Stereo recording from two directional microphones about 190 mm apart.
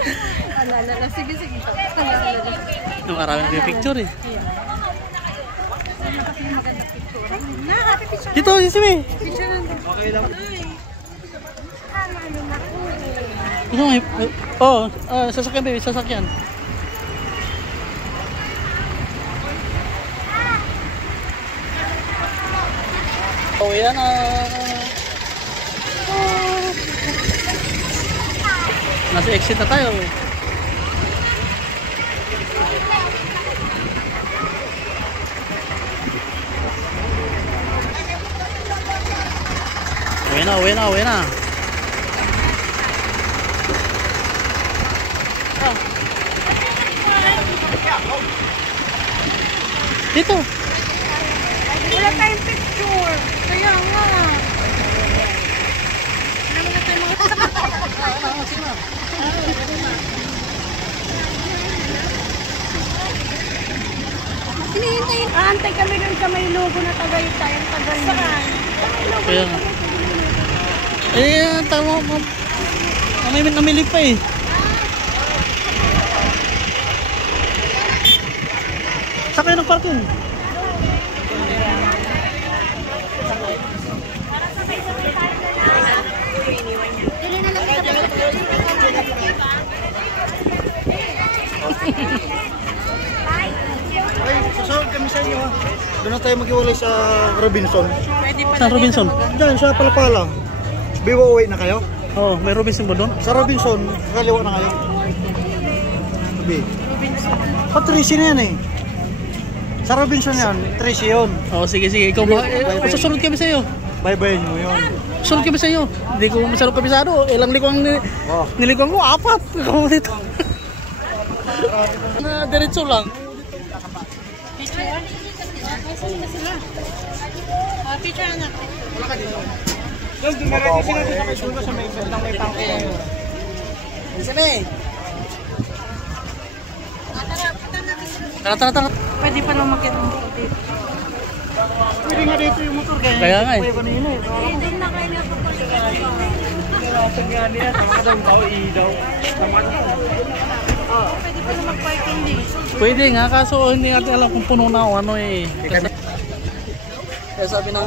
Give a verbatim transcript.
Alala, sige, sige. Ito maraming may picture eh. Maganda picture. Na, happy picture. Dito, si May. Picture lang. Okay lang. Ito may, oh, uh, sasakyan baby, sasakyan. Oh, yan ah. Oh. Nasa exit na tayo. Uwi na, uwi na, uwi na. Ah. Dito. Wala tayong picture. Kaya nga. Wala na tayo mga picture. Hinihintayin. Aantay kami dun sa may logo na Tagaytay. Ang tagal niya. Saan? Kaya nga. Eh, tama mo. May namili pa eh. Saan kayo ng parking? Ay, susunod kami sa inyo ha. Doon na tayo mag-iwalay sa Robinson. Sa Robinson? Diyan, sa Palapala. Biwa uwi na kayo? Oo, oh, may Robinson ba doon? Sa Robinson, kaliwa na kayo. Sabi. Robinson. Oh, Tracy na yan eh. Sa Robinson yan, Tracy yun. Oo, oh, sige, sige. Ikaw ba? Eh, susunod kami sa iyo. Bye-bye nyo yun. Susunod kami sa iyo. Hindi ko masyadong kabisado. Ilang likong oh. Nilikuan ko, apat. Ikaw dito. Na diretso lang. Picture? Ah, picture anak. Wala ka dito. Doon, dumaretso sila dito kay Duno sa may lang may tangke ngayon. Sabi! Tara, tara, tara. Pwede pa lang makita mo dito. Pwede nga dito yung motor kaya. Kaya nga eh. Hindi na kayo na papaligay. Nalasan nga niya. Sama ka daw tao, iidaw. Sama ka daw. Pwede pa lang mag-parking dito. Pwede nga, kaso hindi natin alam kung puno na o ano eh. Kaya sabi na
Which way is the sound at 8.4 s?
10° left (ahead or behind).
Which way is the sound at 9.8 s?
50° right (ahead or behind).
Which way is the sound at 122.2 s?
10° right (ahead or behind).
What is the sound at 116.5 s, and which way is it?
Speech, 20° left (ahead or behind).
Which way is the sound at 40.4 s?
10° left (ahead or behind).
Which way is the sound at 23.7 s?
10° right (ahead or behind).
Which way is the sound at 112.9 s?
10° left (ahead or behind).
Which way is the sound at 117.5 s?
10° left (ahead or behind).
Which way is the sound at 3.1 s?
5° right (ahead or behind).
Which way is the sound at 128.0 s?
30° left (ahead or behind).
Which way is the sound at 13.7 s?
5° left (ahead or behind).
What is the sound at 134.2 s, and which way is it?
Speech, 15° right (ahead or behind).